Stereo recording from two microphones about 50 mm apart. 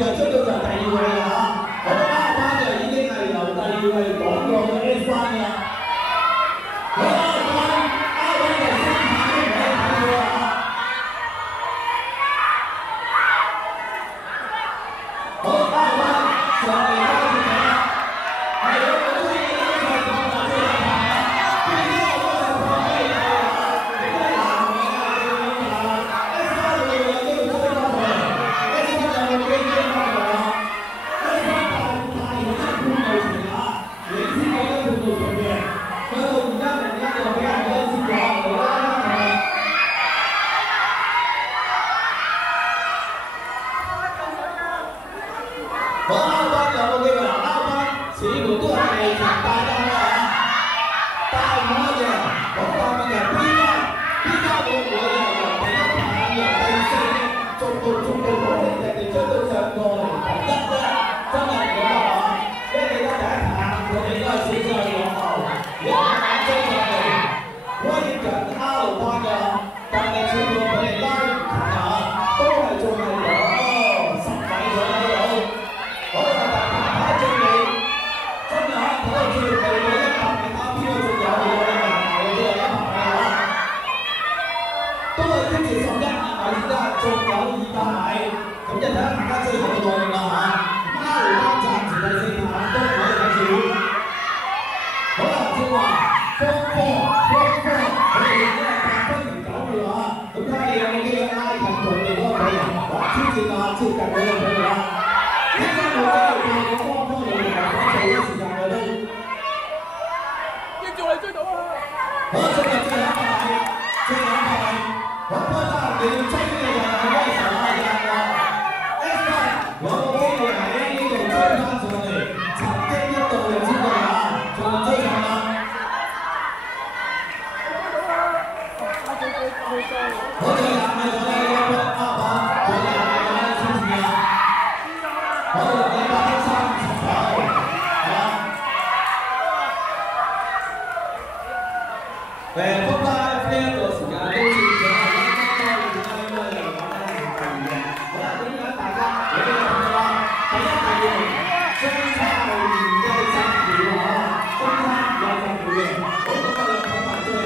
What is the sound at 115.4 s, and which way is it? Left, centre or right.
Music, centre.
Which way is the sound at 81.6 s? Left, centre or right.
Left.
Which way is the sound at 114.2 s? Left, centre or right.
Centre.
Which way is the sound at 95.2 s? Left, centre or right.
Centre.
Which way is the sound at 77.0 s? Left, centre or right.
Centre.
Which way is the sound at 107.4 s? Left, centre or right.
Left.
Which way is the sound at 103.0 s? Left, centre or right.
Left.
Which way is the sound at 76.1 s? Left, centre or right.
Centre.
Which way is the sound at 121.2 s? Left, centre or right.
Centre.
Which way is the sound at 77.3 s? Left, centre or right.
Left.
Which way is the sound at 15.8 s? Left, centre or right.
Centre.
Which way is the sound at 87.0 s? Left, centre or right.
Left.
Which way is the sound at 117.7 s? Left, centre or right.
Centre.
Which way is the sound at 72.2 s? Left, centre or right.
Left.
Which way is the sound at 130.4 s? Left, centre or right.
Centre.